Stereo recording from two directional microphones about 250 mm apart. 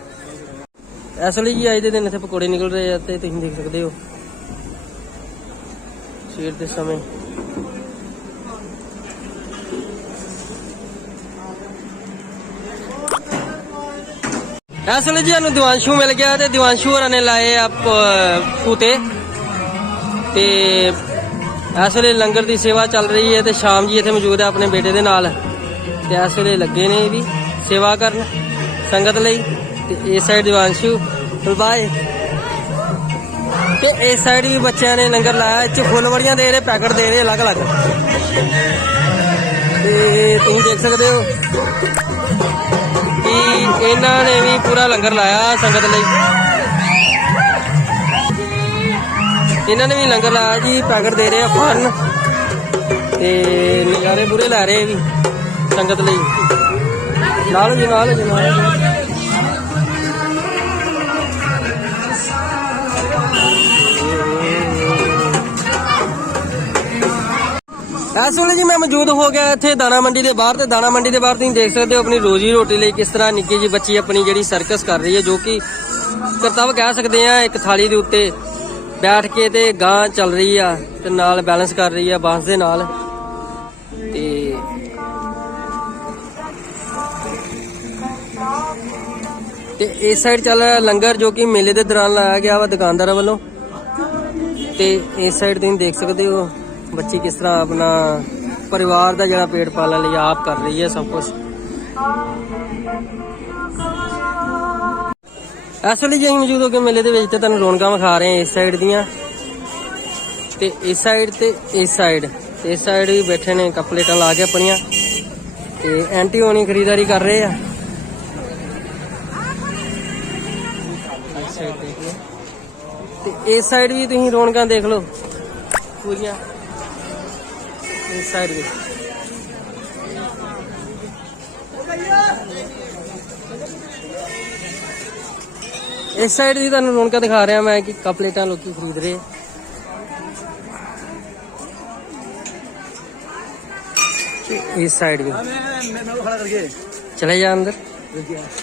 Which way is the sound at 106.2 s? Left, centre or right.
Centre.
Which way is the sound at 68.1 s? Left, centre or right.
Centre.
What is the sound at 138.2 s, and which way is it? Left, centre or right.
Speech, centre.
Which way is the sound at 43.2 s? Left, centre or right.
Centre.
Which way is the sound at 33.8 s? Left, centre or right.
Centre.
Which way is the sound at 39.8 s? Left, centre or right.
Centre.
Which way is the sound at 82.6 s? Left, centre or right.
Centre.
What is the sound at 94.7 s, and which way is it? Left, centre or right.
Speech, centre.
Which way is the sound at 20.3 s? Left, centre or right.
Centre.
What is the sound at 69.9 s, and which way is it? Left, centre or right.
A man's voice, centre.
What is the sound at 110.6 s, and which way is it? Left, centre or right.
A man's voice, centre.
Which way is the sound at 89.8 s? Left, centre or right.
Centre.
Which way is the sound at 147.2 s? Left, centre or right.
Centre.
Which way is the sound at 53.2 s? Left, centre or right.
Centre.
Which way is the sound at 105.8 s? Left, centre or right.
Centre.